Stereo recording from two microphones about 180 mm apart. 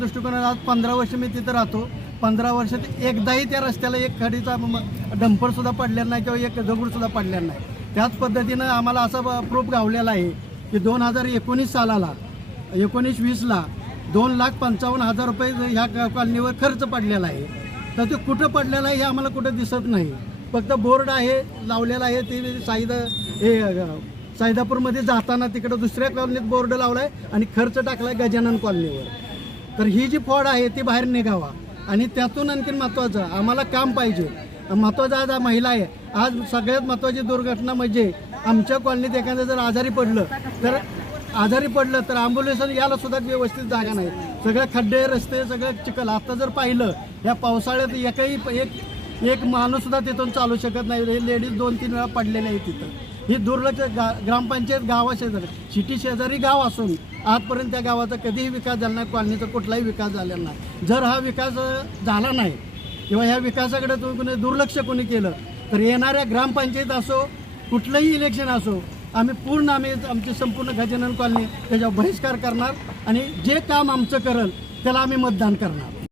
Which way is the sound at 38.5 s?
25° right (ahead or behind).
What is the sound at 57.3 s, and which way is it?
Speech, 30° right (ahead or behind).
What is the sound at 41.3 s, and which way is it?
A man's voice, 25° right (ahead or behind).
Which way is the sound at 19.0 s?
30° right (ahead or behind).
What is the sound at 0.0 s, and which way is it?
Speech, 25° right (ahead or behind).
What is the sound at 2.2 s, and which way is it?
Speech, 25° right (ahead or behind).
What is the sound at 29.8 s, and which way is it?
Speech, 25° right (ahead or behind).